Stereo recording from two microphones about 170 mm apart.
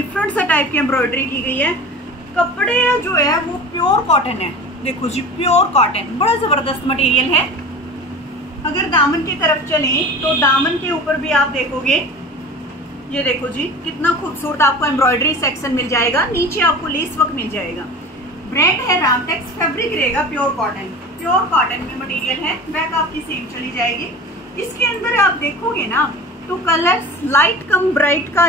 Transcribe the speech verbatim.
Different सा type की embroidery की गई है। कपड़े जो है वो प्योर कॉटन है, देखो जी प्योर कॉटन, बड़ा जबरदस्त मटेरियल है। अगर दामन की तरफ चलें तो दामन के ऊपर भी आप देखोगे, ये देखो जी कितना खूबसूरत आपको एम्ब्रॉयडरी सेक्शन मिल जाएगा, नीचे आपको लेस वर्क मिल जाएगा। ब्रांड है रामटेक्स, फैब्रिक रहेगा प्योर कॉटन, प्योर कॉटन में मटेरियल है। बैक आपकी सेम चली जाएगी। इसके अंदर आप देखोगे ना तो कलर्स लाइट कम ब्राइट का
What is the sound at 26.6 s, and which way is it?
A woman's voice, 15° left (ahead or behind).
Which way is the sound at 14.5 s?
15° left (ahead or behind).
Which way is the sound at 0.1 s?
10° left (ahead or behind).